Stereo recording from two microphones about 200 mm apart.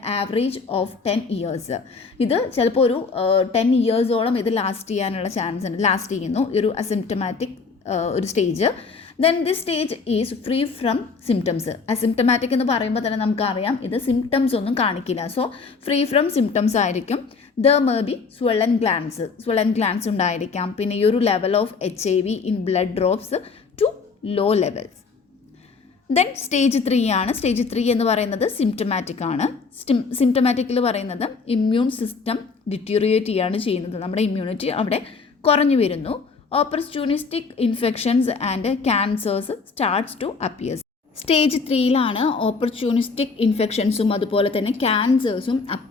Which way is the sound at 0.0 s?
30° left (ahead or behind).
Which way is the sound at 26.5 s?
35° left (ahead or behind).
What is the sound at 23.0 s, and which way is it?
A woman's voice, 30° left (ahead or behind).